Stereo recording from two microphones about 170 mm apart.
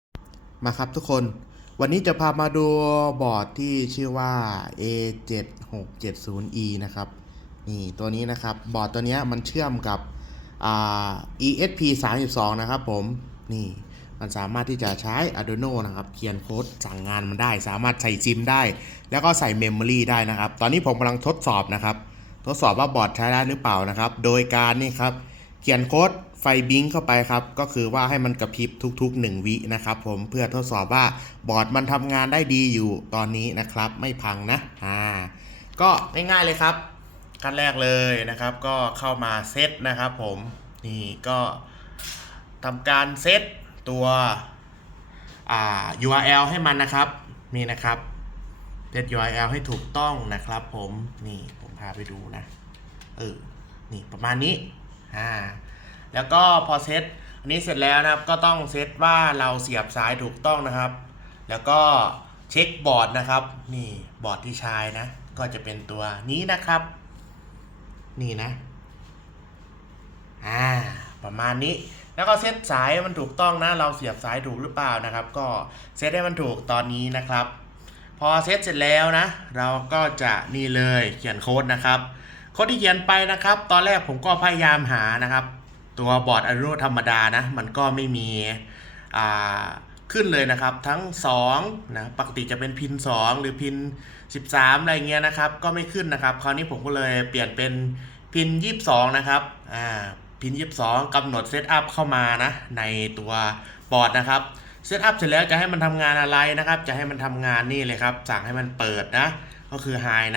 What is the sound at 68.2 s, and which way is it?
A man's voice, 10° left (ahead or behind).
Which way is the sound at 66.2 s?
10° left (ahead or behind).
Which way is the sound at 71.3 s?
10° left (ahead or behind).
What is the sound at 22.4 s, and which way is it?
A man's voice, 15° left (ahead or behind).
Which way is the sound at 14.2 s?
15° left (ahead or behind).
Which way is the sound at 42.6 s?
Centre (ahead or behind).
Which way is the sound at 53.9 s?
15° left (ahead or behind).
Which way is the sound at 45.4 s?
10° left (ahead or behind).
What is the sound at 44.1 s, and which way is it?
A man's voice, 5° left (ahead or behind).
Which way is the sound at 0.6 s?
20° left (ahead or behind).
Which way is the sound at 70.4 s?
10° left (ahead or behind).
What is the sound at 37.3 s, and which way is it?
Speech, 10° left (ahead or behind).